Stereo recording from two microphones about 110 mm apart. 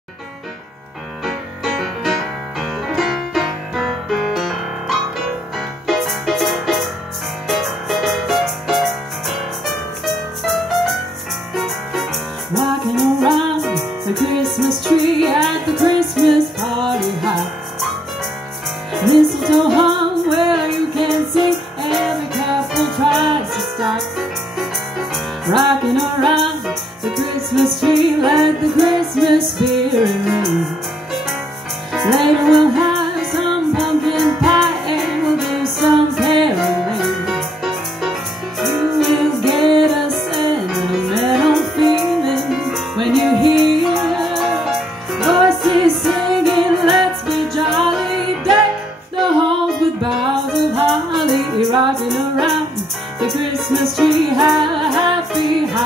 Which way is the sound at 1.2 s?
Centre (ahead or behind).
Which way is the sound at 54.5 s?
45° right (ahead or behind).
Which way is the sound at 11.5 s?
Centre (ahead or behind).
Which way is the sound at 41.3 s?
Centre (ahead or behind).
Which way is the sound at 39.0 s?
Centre (ahead or behind).